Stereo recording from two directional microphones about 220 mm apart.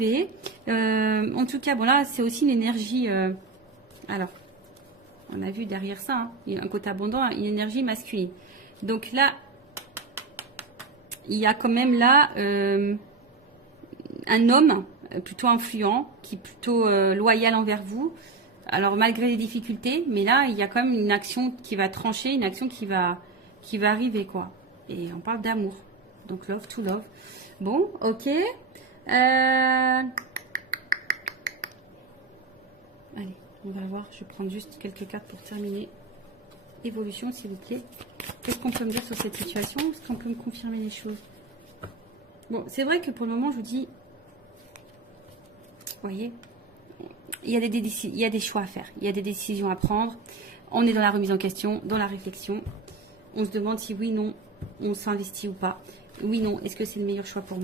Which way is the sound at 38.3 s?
35° right (ahead or behind).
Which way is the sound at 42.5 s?
50° right (ahead or behind).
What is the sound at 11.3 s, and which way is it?
Speech, 40° right (ahead or behind).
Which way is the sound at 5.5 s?
45° right (ahead or behind).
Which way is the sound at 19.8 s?
50° right (ahead or behind).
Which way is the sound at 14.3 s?
40° right (ahead or behind).